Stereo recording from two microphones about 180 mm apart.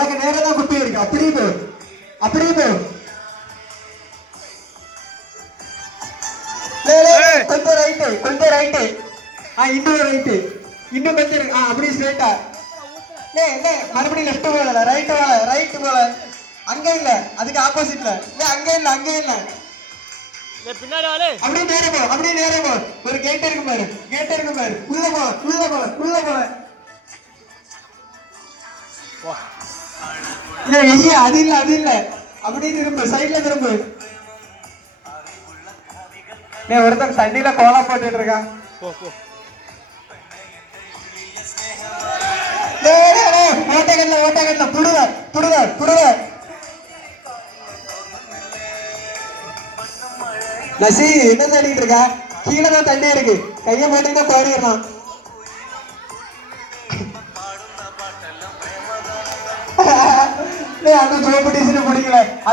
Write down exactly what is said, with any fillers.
நேரம் தான் குப்பி இருக்கா திரும்பி திரும்பி கொஞ்சம் ரைட்டு கொஞ்சம் ரைட்டு ஆ இன்னும் ரைட்டு இன்னும் கொஞ்சம் இருக்கு ஆ அப்படியே ஸ்ட்ரைட்டா லே லே மறுபடியும் லெஃப்ட் போல ரைட்டு போல ரைட்டு போல அங்க இல்ல அதுக்கு ஆப்போசிட்ல லே அங்க இல்ல அங்க இல்ல லே பின்னாடி வாலே அப்படியே நேரே போ அப்படியே நேரே போ ஒரு கேட் இருக்கு பாரு கேட் இருக்கு பாரு உள்ள போ உள்ள போ உள்ள போ வா லே ஐயா அது இல்ல அது இல்ல அப்படியே திரும்ப சைடுல திரும்ப லே ஒருத்தன் தண்ணில கோலா போட்டுட்டு இருக்கான் போ போ லே லே லே ஓட்டகல்ல ஓட்டகல்ல புடுங்க புடுங்க புடுங்க நசி என்ன தேடிட்டு இருக்கா கீழே தான் தண்ணி இருக்கு கையை மாட்டினா போயிடலாம் அந்த ஜோபடிஷன் பிடிக்கல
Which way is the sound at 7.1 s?
10° left (ahead or behind).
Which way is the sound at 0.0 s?
30° right (ahead or behind).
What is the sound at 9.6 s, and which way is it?
A man's voice, 50° left (ahead or behind).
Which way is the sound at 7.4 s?
10° right (ahead or behind).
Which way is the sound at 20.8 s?
10° right (ahead or behind).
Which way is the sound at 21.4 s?
50° left (ahead or behind).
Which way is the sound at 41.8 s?
15° left (ahead or behind).